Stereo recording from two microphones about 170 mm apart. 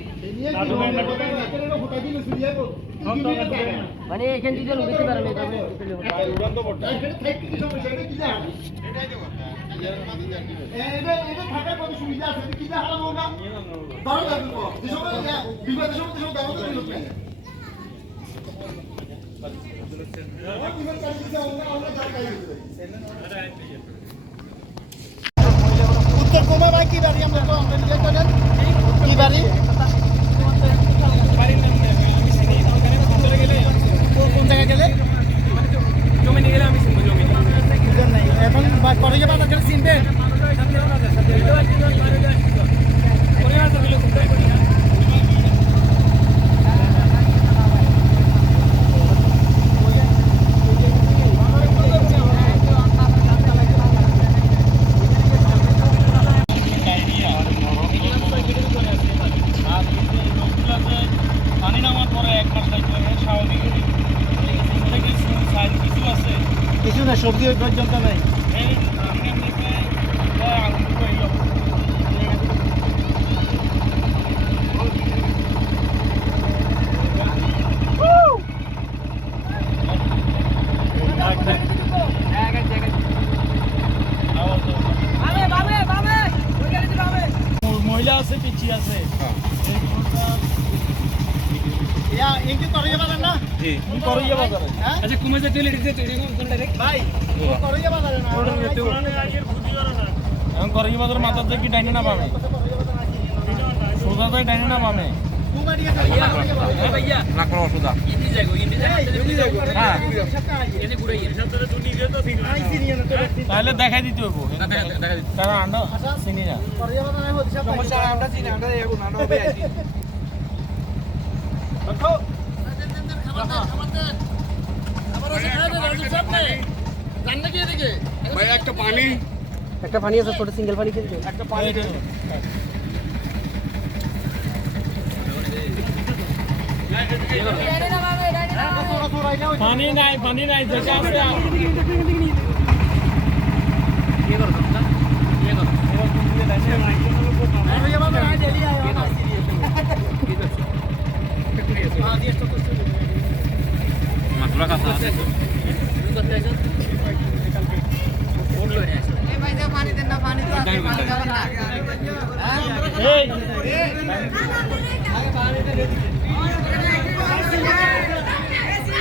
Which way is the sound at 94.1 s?
10° left (ahead or behind).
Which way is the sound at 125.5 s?
25° left (ahead or behind).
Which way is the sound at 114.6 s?
90° right.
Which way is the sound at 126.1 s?
35° left (ahead or behind).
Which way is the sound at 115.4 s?
20° right (ahead or behind).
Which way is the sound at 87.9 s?
25° left (ahead or behind).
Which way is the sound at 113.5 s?
20° left (ahead or behind).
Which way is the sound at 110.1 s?
85° right.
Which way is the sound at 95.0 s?
75° right (ahead or behind).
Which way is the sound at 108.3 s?
90° right.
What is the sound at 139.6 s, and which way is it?
Speech, 35° left (ahead or behind).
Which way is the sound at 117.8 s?
35° right (ahead or behind).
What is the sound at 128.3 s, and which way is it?
Speech, 25° left (ahead or behind).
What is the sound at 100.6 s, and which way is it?
Speech, 30° right (ahead or behind).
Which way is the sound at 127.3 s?
65° left (ahead or behind).